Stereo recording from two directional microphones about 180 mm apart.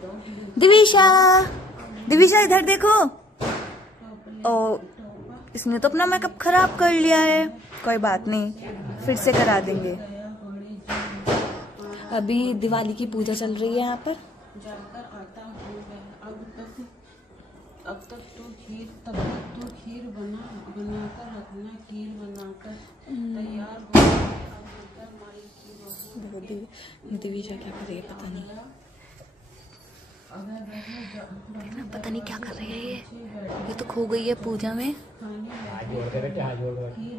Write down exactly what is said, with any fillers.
दिविशा, दिविशा इधर देखो। ओ, इसने तो अपना मेकअप खराब कर लिया है। कोई बात नहीं, फिर से करा देंगे। अभी दिवाली की पूजा चल रही है यहाँ पर। अब तक तो खीर तब तक तो खीर बना बनाकर रखना, खीर बनाकर तैयार हो गई। दिविशा क्या कर रही है पता नहीं, पता नहीं क्या कर रही है ये ये तो खो गई है पूजा में।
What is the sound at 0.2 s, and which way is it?
Speech, 30° left (ahead or behind).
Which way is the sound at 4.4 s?
10° left (ahead or behind).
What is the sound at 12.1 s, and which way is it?
A woman's voice, 30° left (ahead or behind).